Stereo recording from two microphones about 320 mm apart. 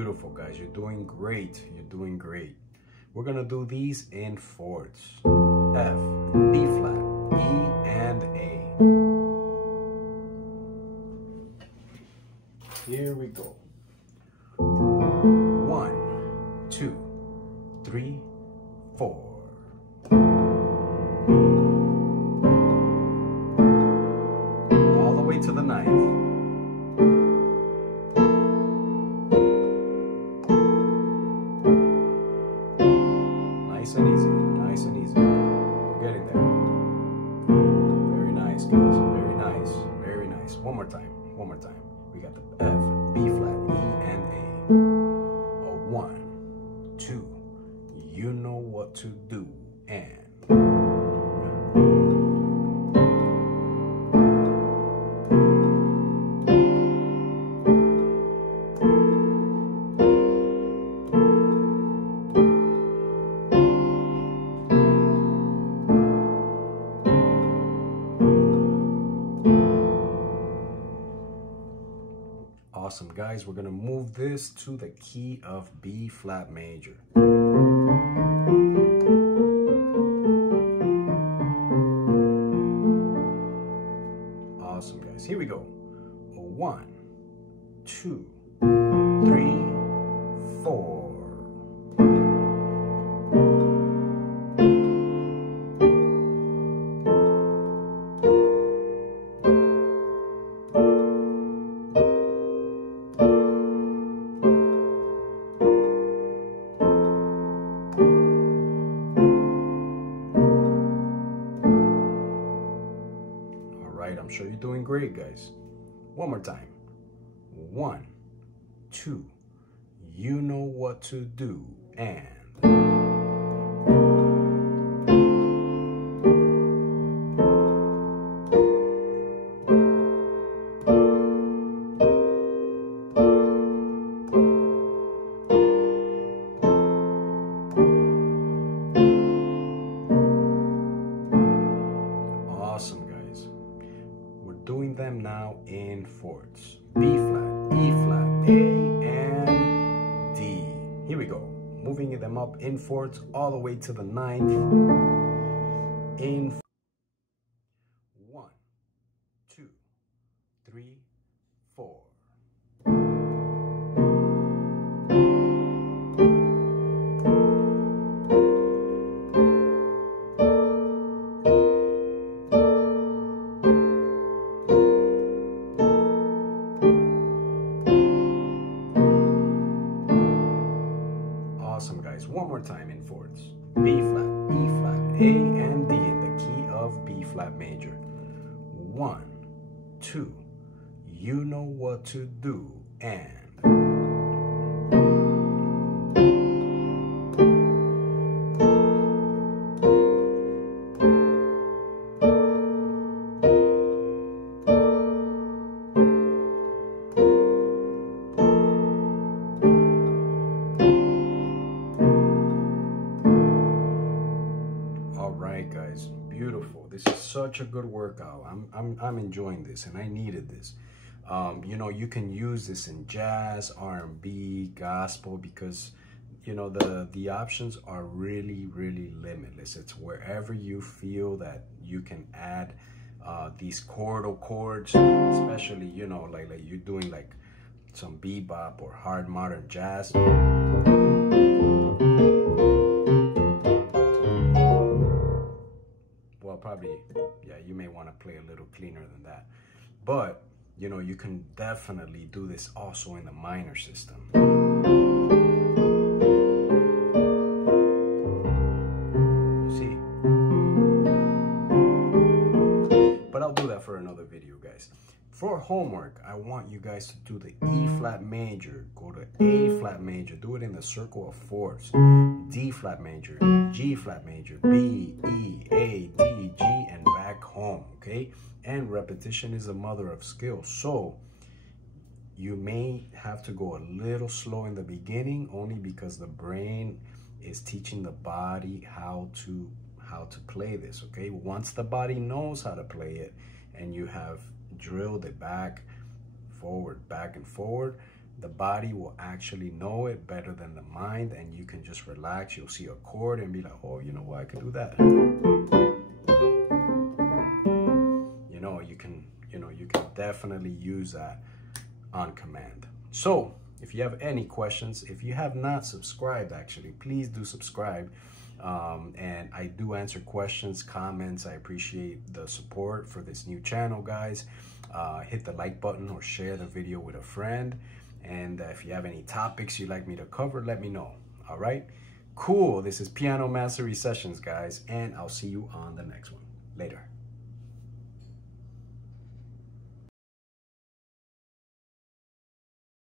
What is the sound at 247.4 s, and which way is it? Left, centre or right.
Speech, centre.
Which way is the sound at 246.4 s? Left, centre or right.
Centre.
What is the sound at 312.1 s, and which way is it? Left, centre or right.
Speech, centre.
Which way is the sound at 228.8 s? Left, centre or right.
Centre.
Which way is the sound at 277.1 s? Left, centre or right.
Centre.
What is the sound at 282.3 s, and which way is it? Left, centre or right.
Speech, centre.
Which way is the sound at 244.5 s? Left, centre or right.
Left.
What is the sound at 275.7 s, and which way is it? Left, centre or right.
Music, centre.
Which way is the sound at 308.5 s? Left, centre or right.
Centre.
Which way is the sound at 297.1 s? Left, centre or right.
Centre.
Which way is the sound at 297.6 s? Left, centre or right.
Centre.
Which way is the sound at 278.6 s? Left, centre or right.
Centre.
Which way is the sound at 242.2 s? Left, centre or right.
Left.